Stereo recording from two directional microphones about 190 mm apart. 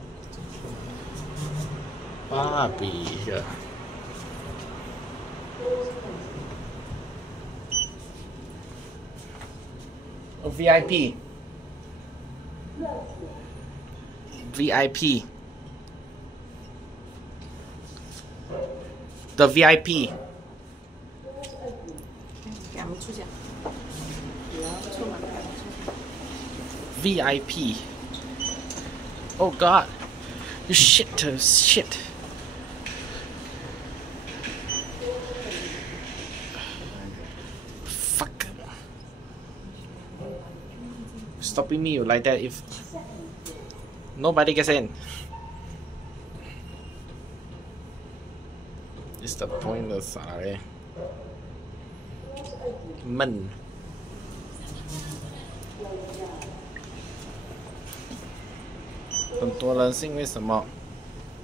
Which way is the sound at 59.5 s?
Centre (ahead or behind).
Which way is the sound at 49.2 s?
15° left (ahead or behind).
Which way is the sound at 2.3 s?
30° left (ahead or behind).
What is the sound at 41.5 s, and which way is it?
Speech, 20° right (ahead or behind).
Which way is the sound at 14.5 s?
10° left (ahead or behind).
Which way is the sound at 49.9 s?
Centre (ahead or behind).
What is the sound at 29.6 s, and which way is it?
Speech, 5° left (ahead or behind).